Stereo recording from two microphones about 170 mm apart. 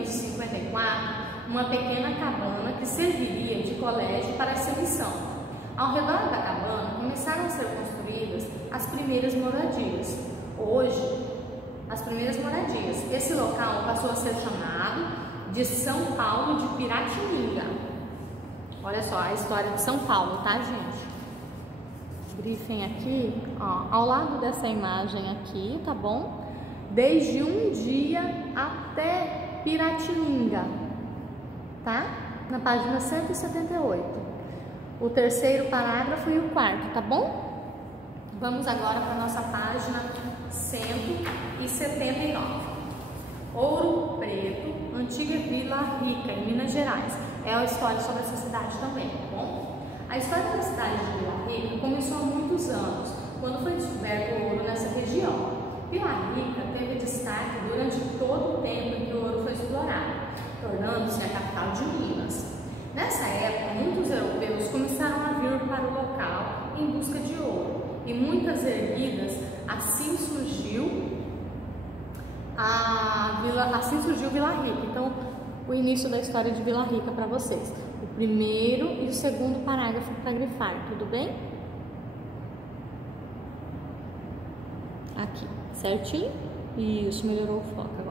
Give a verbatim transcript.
de cinquenta e quatro, uma pequena cabana que serviria de colégio para essa missão. Ao redor da cabana começaram a ser construídas as primeiras moradias. Hoje, as primeiras moradias. Esse local passou a ser chamado de São Paulo de Piratininga. Olha só a história de São Paulo, tá, gente? Grifem aqui, ó, ao lado dessa imagem aqui, tá bom? Desde um dia até Piratininga, tá? Na página cento e setenta e oito. O terceiro parágrafo e o quarto, tá bom? Vamos agora para a nossa página cento e setenta e nove. Ouro Preto, antiga Vila Rica, em Minas Gerais. É a história sobre essa cidade também, tá bom? A história da cidade de Vila Rica começou há muitos anos, quando foi descoberto o ouro nessa região. Vila Rica teve destaque durante todo o tempo em que o ouro foi explorado, tornando-se a capital de Minas. Nessa época, muitos europeus começaram a vir para o local em busca de ouro, e muitas erguidas, assim surgiu a Vila, assim surgiu Vila Rica. Então, o início da história de Vila Rica para vocês. O primeiro e o segundo parágrafo para grifar, tudo bem? Aqui, certinho? Isso, melhorou o foco agora.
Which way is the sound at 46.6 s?
10° right (ahead or behind).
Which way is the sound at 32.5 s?
15° right (ahead or behind).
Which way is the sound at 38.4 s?
20° right (ahead or behind).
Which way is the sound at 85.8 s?
35° right (ahead or behind).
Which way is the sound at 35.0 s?
15° right (ahead or behind).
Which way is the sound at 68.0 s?
10° right (ahead or behind).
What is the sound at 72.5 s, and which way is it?
A woman's voice, 15° right (ahead or behind).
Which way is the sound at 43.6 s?
10° right (ahead or behind).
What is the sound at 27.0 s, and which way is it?
A woman's voice, 15° right (ahead or behind).